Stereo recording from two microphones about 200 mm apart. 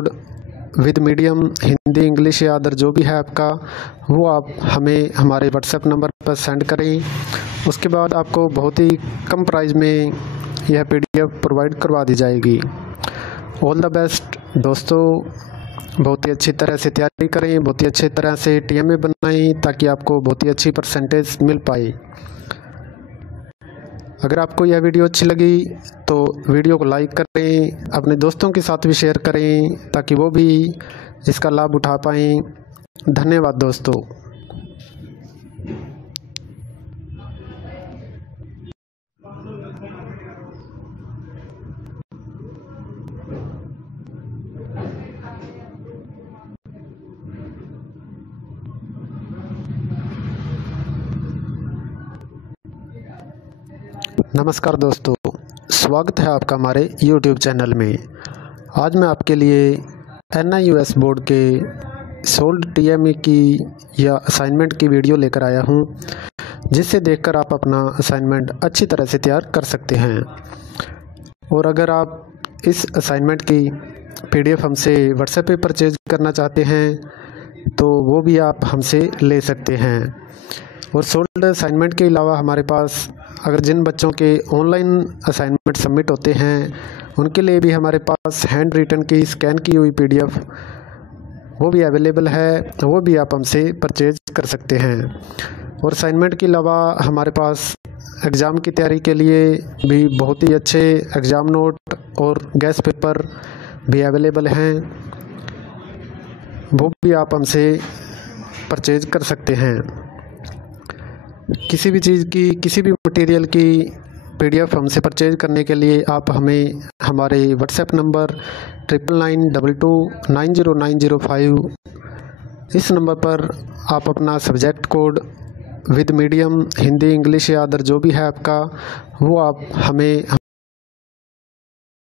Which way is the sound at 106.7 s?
50° left (ahead or behind).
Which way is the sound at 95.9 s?
50° left (ahead or behind).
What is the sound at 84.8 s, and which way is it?
Speech, 35° left (ahead or behind).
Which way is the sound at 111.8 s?
50° left (ahead or behind).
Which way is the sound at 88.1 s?
50° left (ahead or behind).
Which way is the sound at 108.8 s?
50° left (ahead or behind).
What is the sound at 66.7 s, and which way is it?
Speech, 50° left (ahead or behind).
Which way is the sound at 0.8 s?
55° left (ahead or behind).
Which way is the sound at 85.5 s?
50° left (ahead or behind).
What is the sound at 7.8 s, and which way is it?
Speech, 45° left (ahead or behind).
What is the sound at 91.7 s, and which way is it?
A man's voice, 50° left (ahead or behind).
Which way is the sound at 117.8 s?
40° left (ahead or behind).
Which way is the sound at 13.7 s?
50° left (ahead or behind).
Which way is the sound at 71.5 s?
50° left (ahead or behind).